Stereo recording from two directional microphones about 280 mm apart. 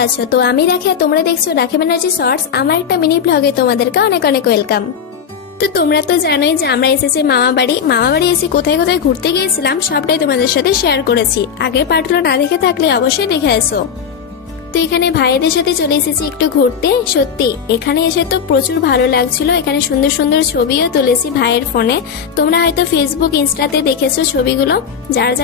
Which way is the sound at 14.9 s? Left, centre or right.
Left.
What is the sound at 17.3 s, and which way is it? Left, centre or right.
A woman's voice, left.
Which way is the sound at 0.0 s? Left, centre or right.
Left.